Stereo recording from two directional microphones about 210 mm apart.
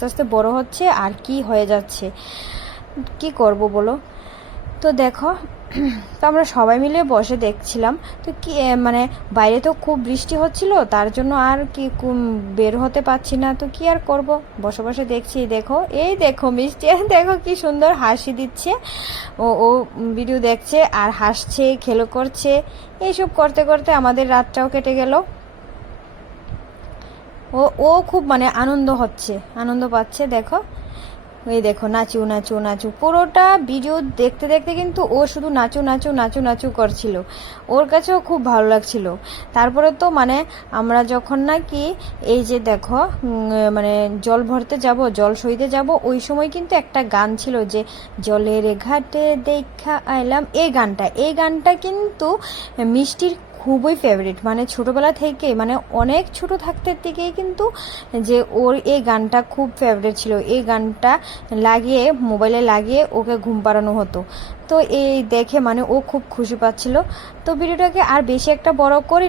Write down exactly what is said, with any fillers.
আস্তে আস্তে বড় হচ্ছে আর কি হয়ে যাচ্ছে, কি করব বলো। তো দেখো, তো আমরা সবাই মিলে বসে দেখছিলাম। তো কি মানে বাইরে তো খুব বৃষ্টি হচ্ছিল, তার জন্য আর কি বের হতে পারছি না, তো কি আর করব, বসে বসে দেখছি। দেখো এই দেখো মিষ্টি দেখো কি সুন্দর হাসি দিচ্ছে, ও ও ভিডিও দেখছে আর হাসছে, খেলো করছে, এইসব করতে করতে আমাদের রাতটাও কেটে গেল। ও ও খুব মানে আনন্দ হচ্ছে, আনন্দ পাচ্ছে। দেখো এই দেখো নাচু নাচু নাচু, পুরোটা ভিডিও দেখতে দেখতে কিন্তু ও শুধু নাচু নাচু নাচু নাচু করছিল, ওর কাছেও খুব ভালো লাগছিল। তারপরে তো মানে আমরা যখন নাকি এই যে দেখো মানে জল ভরতে যাব, জল সইতে যাব, ওই সময় কিন্তু একটা গান ছিল যে জলের ঘাটে দেখা আইলাম, এই গানটা এই গানটা কিন্তু মিষ্টির খুবই ফেভারিট, মানে ছোটবেলা থেকে, মানে অনেক ছোট থাকতে থেকেই কিন্তু যে ওর এই গানটা খুব ফেভারিট ছিল। এই গানটা লাগিয়ে মোবাইলে লাগিয়ে ওকে ঘুম পাড়ানো হতো। তো এই দেখে মানে ও খুব খুশি পাচ্ছিল। তো ভিডিওটাকে আর বেশি একটা বড় করি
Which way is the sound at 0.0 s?
20° right (ahead or behind).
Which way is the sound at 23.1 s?
25° right (ahead or behind).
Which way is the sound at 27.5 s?
25° right (ahead or behind).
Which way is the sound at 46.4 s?
20° right (ahead or behind).